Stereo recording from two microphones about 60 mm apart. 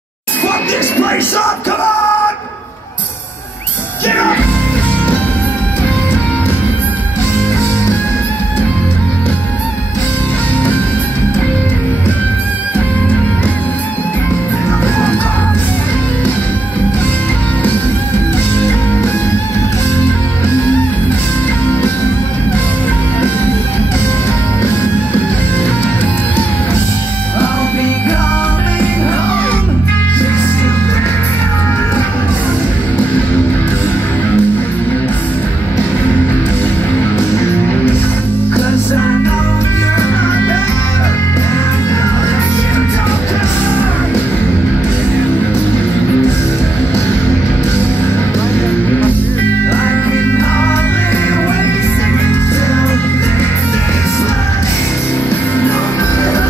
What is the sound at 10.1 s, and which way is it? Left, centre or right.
Music, left.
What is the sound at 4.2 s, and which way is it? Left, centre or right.
Music, left.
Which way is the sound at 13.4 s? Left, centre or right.
Left.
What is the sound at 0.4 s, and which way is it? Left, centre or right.
Music, left.